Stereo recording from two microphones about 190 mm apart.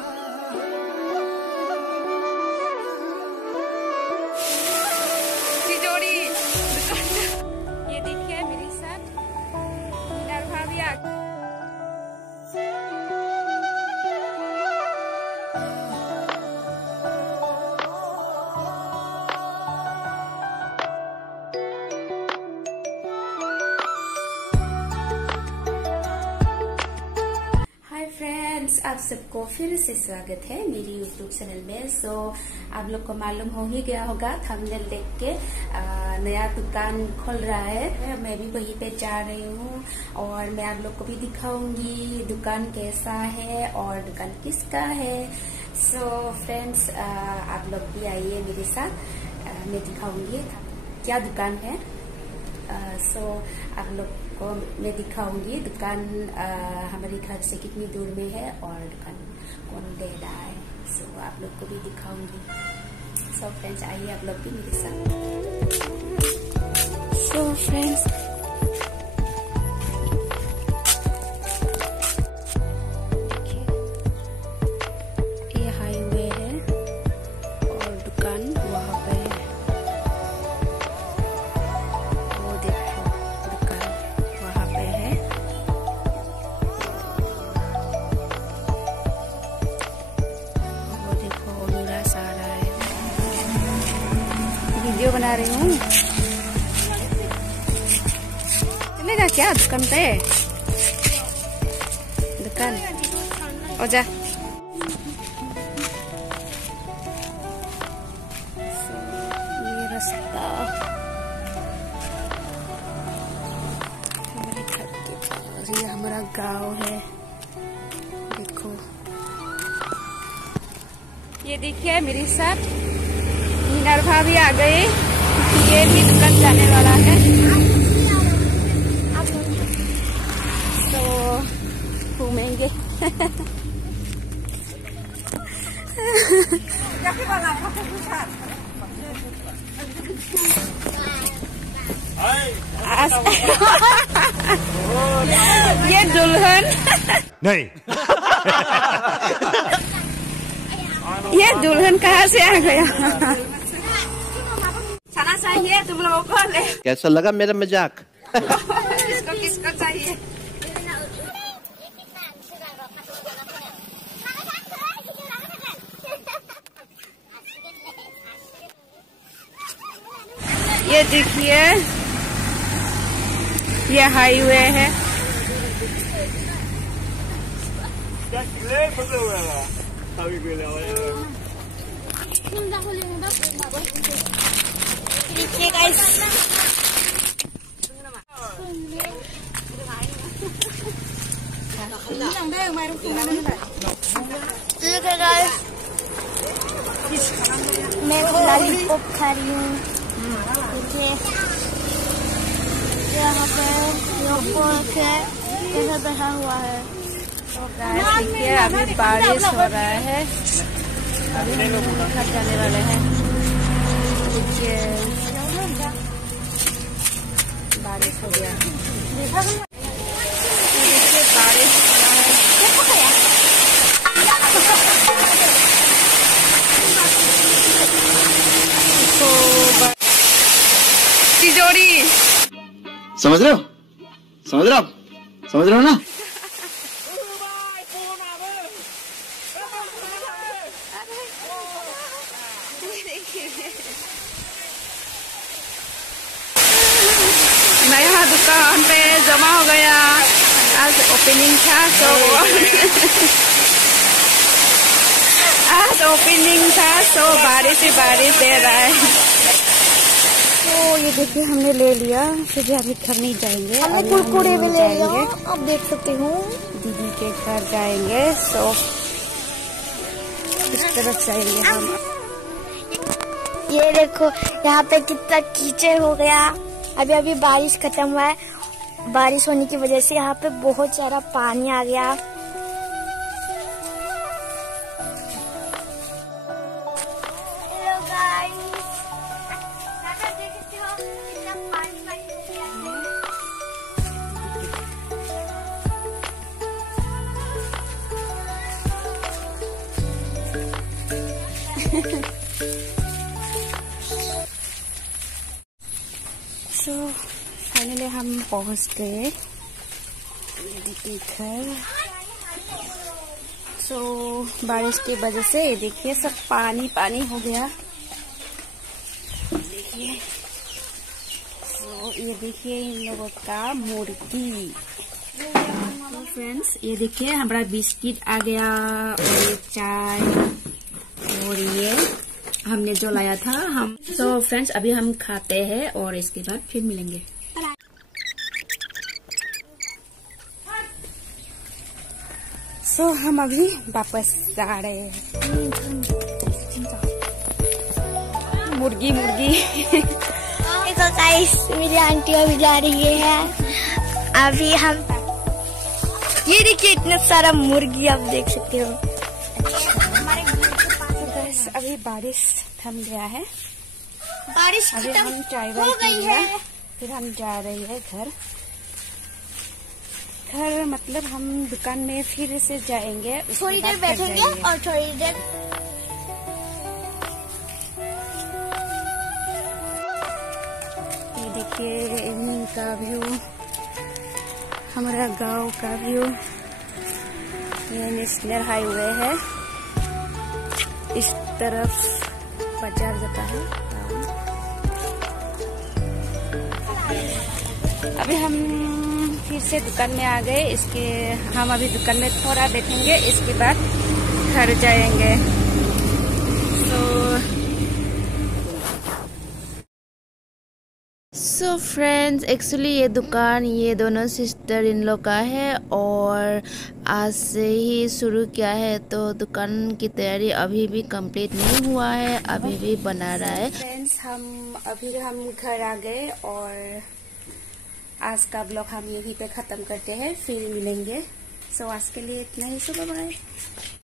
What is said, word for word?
तिजोरी ये देखिए मेरे साथ भाभिया फ्रेंड्स, आप सबको फिर से स्वागत है मेरी यूट्यूब चैनल में। सो so, आप लोग को मालूम हो ही गया होगा थंबनेल देख के, आ, नया दुकान खोल रहा है। मैं भी वहीं पे जा रही हूँ और मैं आप लोग को भी दिखाऊंगी दुकान कैसा है और दुकान किसका है। सो so, फ्रेंड्स, आप लोग भी आइए मेरे साथ, आ, मैं दिखाऊंगी क्या दुकान है। सो so, आप लोग को मैं दिखाऊंगी दुकान हमारे घर से कितनी दूर में है और दुकान कौन दे रहा है। सो so, आप लोग को भी दिखाऊंगी। सो so, फ्रेंड्स, आइए आप लोग भी मेरे साथ। सो so, फ्रेंड्स, ये हाईवे है और दुकान वहाँ पे है। वीडियो बना रही हूँ। चलेगा क्या दुकान पे? दुकान हो जा। ये रास्ता हमारे घर के पास, ये हमारा गांव है। देखो, ये देखिए मेरे साथ मीनार भाभी आ गए। ये भी दुकान जाने वाला है। तो घूमेंगे। ये दुल्हन नहीं। ये दुल्हन कहाँ से आ गया? खाना चाहिए तुम लोगों को? ले कैसा लगा मेरा मजाक? इसको किसको चाहिए? ये देखिए, ये हाईवे है। देखिए गाइस, मैं लॉलीपॉप खा रही हूँ। देखिए यहाँ पर लॉलीपॉप है, कैसा बैठा हुआ है। तो गाइस देखिए, अभी बारिश हो रहा है। अभी हम लोग घर जाने वाले हैं। देखिए बारिश हो गया। देखिए बारिश हो रहा है। तो तिजोरी समझ रहे हो? समझ रहे हो? समझ रहे हो ना? नया दुकान पे जमा हो गया, आज ओपनिंग था तो आज ओपनिंग था तो बारिश ही बारिश दे रहा है। तो ये देखिए हमने ले लिया, फिर अभी घर नहीं जाएंगे, हमने कुरकुरे भी ले लिया, आप देख सकते हो। दीदी के घर जाएंगे तो इस तरफ जाएंगे हम। ये देखो यहाँ पे कितना कीचड़ हो गया। अभी अभी बारिश खत्म हुआ है, बारिश होने की वजह से यहाँ पे बहुत सारा पानी आ गया। हेलो गाइस, देख सकते हो कितना पानी पानी हो गया है। तो फाइनली हम पहुंच गए दीदी के घर। तो बारिश की वजह से देखिए सब पानी पानी हो गया। देखिए तो ये देखिए इन लोगों का मुर्गी। तो फ्रेंड्स ये देखिए हमारा बिस्किट आ गया और ये चाय और ये हमने जो लाया था हम। तो फ्रेंड्स अभी हम खाते हैं और इसके बाद फिर मिलेंगे। सो so, हम अभी वापस आ रहे हैं। मुर्गी मुर्गी देखो गाइस, मेरी आंटी अभी जा रही है। अभी हम ये देखिए इतना सारा मुर्गी आप देख सकते हो। अभी बारिश थम गया है, बारिश अभी हम चाय वाय पी है, फिर हम जा रहे हैं घर। घर मतलब हम दुकान में फिर से जाएंगे, थोड़ी देर बैठेंगे और थोड़ी देर ये देखिए इवनिंग का व्यू, हमारा गांव का व्यू। ये नेशनल हाईवे है, इस तरफ बाजार जाता है। अभी हम फिर से दुकान में आ गए, इसके हम अभी दुकान में थोड़ा बैठेंगे, इसके बाद घर जाएंगे। सो सो फ्रेंड्स एक्चुअली ये दुकान ये दोनों सिस्टर इन लोग का है और आज से ही शुरू किया है, तो दुकान की तैयारी अभी भी कंप्लीट नहीं हुआ है, अभी भी बना रहा है। फ्रेंड्स हम अभी हम घर आ गए और आज का ब्लॉग हम यहीं पे ख़त्म करते हैं, फिर मिलेंगे। सो आज के लिए इतना ही, सो बाय बाय।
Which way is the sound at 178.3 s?
20° right (ahead or behind).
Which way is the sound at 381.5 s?
5° right (ahead or behind).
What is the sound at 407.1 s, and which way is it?
Vehicle, 5° left (ahead or behind).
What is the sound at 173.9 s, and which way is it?
Speech, 5° right (ahead or behind).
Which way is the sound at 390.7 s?
5° right (ahead or behind).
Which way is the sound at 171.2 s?
5° right (ahead or behind).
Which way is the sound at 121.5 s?
Centre (ahead or behind).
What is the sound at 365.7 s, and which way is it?
A child's voice, 40° right (ahead or behind).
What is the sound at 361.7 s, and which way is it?
Speech, 10° right (ahead or behind).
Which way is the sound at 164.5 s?
10° right (ahead or behind).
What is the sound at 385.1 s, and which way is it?
Speech, 10° right (ahead or behind).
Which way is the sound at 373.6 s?
15° right (ahead or behind).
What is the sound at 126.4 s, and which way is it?
Vehicle, centre (ahead or behind).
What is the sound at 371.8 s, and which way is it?
Speech, 10° right (ahead or behind).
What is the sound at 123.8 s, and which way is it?
Speech, 10° right (ahead or behind).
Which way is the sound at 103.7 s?
Centre (ahead or behind).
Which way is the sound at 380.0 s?
Centre (ahead or behind).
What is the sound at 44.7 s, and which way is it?
A woman's voice, 15° right (ahead or behind).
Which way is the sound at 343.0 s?
15° right (ahead or behind).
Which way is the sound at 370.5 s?
10° right (ahead or behind).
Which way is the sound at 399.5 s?
Centre (ahead or behind).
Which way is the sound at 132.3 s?
20° left (ahead or behind).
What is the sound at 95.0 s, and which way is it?
Speech, centre (ahead or behind).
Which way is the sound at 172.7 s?
10° right (ahead or behind).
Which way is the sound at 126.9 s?
50° left (ahead or behind).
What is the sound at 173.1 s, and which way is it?
Vehicle, 30° right (ahead or behind).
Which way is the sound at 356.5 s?
Centre (ahead or behind).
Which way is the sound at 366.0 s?
20° right (ahead or behind).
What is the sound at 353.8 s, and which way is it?
Music, centre (ahead or behind).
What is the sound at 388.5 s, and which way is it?
Speech, 10° right (ahead or behind).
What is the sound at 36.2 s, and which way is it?
A woman's voice, 10° right (ahead or behind).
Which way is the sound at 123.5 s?
25° right (ahead or behind).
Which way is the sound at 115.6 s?
20° right (ahead or behind).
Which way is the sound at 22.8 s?
Centre (ahead or behind).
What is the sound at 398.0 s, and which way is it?
Speech, centre (ahead or behind).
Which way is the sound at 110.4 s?
Centre (ahead or behind).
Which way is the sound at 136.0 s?
20° right (ahead or behind).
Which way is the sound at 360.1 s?
60° right (ahead or behind).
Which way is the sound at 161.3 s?
5° right (ahead or behind).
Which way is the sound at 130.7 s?
20° left (ahead or behind).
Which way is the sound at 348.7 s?
Centre (ahead or behind).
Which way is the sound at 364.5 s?
40° right (ahead or behind).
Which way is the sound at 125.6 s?
5° left (ahead or behind).